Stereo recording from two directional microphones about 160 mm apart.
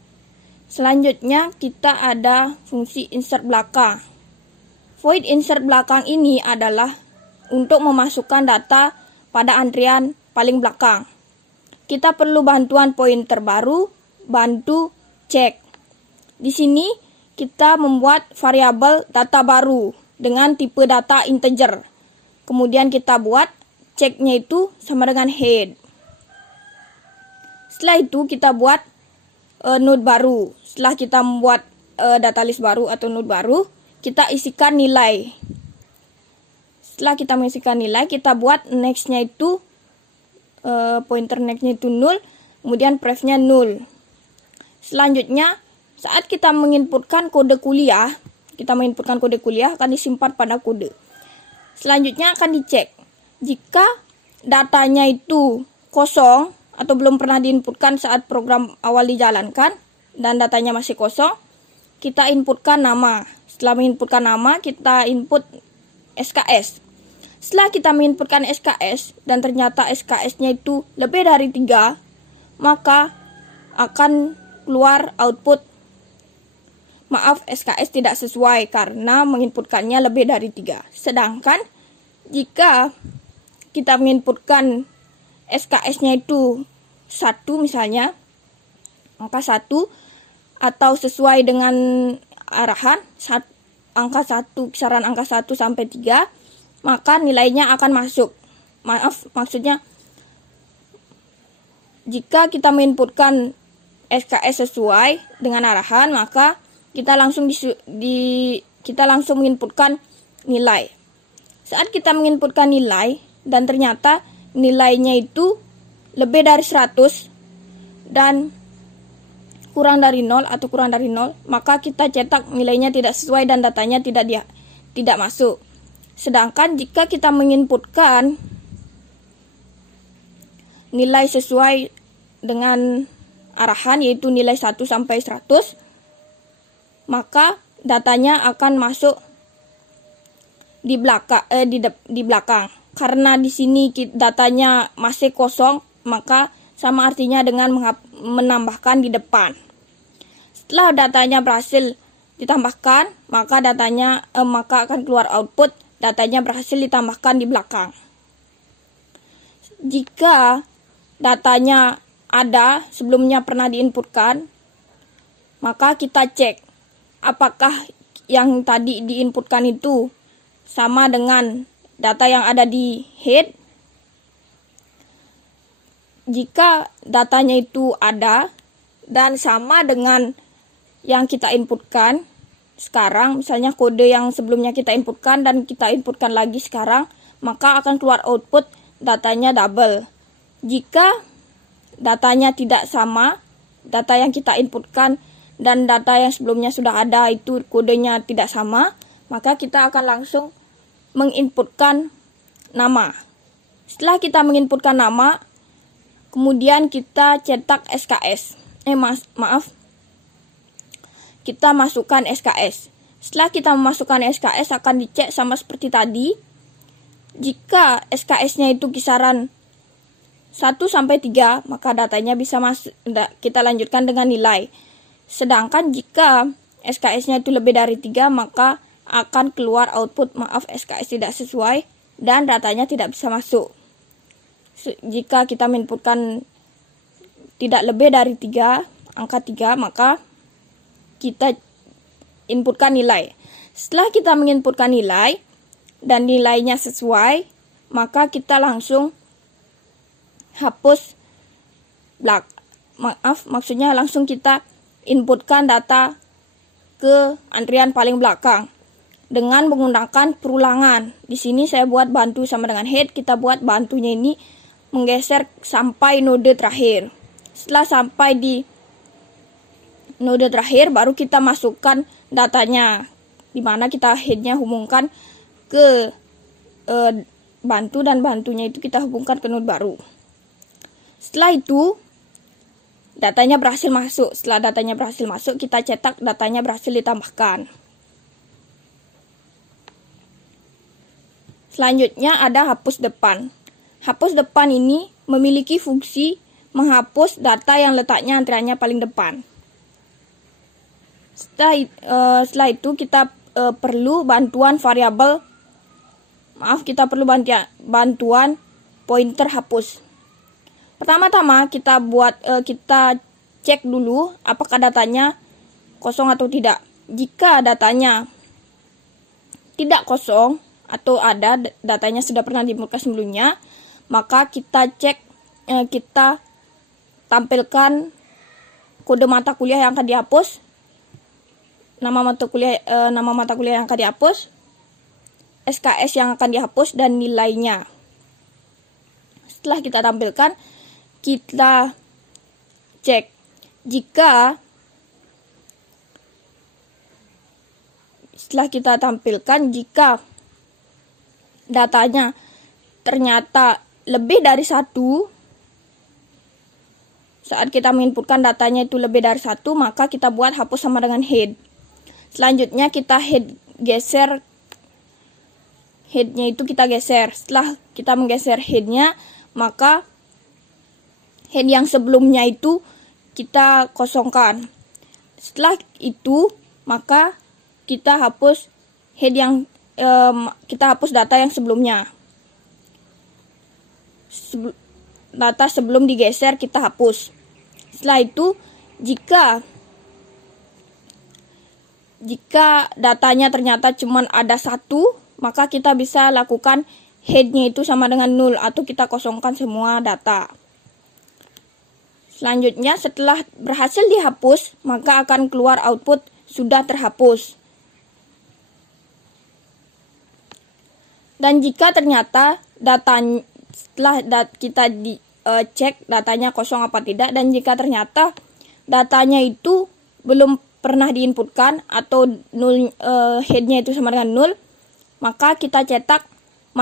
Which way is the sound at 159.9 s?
45° left (ahead or behind).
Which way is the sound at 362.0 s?
50° left (ahead or behind).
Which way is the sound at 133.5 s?
50° left (ahead or behind).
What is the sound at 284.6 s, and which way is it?
A woman's voice, 50° left (ahead or behind).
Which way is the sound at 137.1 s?
50° left (ahead or behind).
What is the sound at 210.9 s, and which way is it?
A woman's voice, 45° left (ahead or behind).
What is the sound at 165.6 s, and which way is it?
Speech, 45° left (ahead or behind).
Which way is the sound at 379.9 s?
45° left (ahead or behind).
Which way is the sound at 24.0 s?
45° left (ahead or behind).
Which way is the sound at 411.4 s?
45° left (ahead or behind).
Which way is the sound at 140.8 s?
50° left (ahead or behind).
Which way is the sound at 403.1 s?
45° left (ahead or behind).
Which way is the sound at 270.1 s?
45° left (ahead or behind).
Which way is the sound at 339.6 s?
45° left (ahead or behind).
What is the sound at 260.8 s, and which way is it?
A woman's voice, 45° left (ahead or behind).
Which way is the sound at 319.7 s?
45° left (ahead or behind).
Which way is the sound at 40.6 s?
45° left (ahead or behind).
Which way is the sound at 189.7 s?
45° left (ahead or behind).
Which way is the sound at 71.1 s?
50° left (ahead or behind).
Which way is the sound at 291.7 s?
45° left (ahead or behind).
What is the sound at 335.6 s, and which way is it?
Speech, 50° left (ahead or behind).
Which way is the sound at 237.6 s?
45° left (ahead or behind).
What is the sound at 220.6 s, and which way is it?
A woman's voice, 40° left (ahead or behind).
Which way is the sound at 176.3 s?
45° left (ahead or behind).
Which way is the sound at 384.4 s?
45° left (ahead or behind).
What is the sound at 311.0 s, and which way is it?
A woman's voice, 45° left (ahead or behind).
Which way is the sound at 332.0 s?
45° left (ahead or behind).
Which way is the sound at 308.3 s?
45° left (ahead or behind).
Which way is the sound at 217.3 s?
45° left (ahead or behind).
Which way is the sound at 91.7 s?
35° left (ahead or behind).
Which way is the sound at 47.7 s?
45° left (ahead or behind).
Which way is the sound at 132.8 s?
35° left (ahead or behind).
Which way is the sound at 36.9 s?
50° left (ahead or behind).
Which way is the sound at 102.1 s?
45° left (ahead or behind).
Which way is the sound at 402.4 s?
45° left (ahead or behind).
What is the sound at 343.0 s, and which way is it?
A woman's voice, 50° left (ahead or behind).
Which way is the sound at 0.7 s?
50° left (ahead or behind).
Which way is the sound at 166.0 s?
45° left (ahead or behind).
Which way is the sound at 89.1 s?
40° left (ahead or behind).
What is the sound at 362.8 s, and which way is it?
A woman's voice, 50° left (ahead or behind).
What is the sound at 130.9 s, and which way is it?
A woman's voice, 45° left (ahead or behind).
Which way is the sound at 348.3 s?
45° left (ahead or behind).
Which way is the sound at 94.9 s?
45° left (ahead or behind).